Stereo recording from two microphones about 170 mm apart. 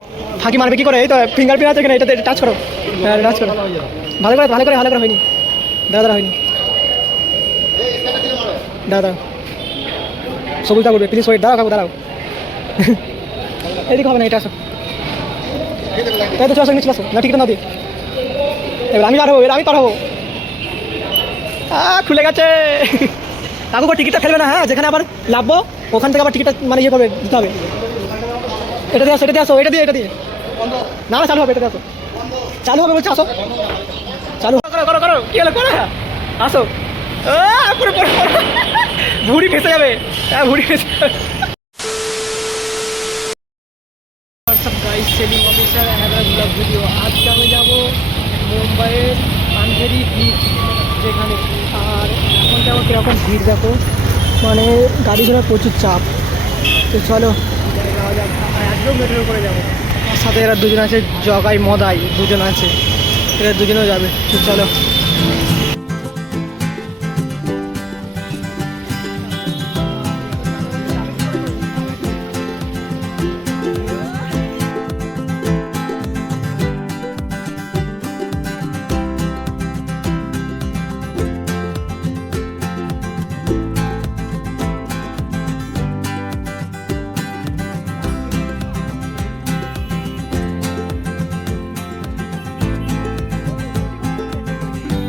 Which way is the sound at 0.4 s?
5° left (ahead or behind).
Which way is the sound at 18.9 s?
15° left (ahead or behind).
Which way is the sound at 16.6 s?
10° left (ahead or behind).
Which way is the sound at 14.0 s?
45° right (ahead or behind).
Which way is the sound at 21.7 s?
20° left (ahead or behind).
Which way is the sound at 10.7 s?
20° left (ahead or behind).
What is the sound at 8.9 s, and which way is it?
A man's voice, 25° left (ahead or behind).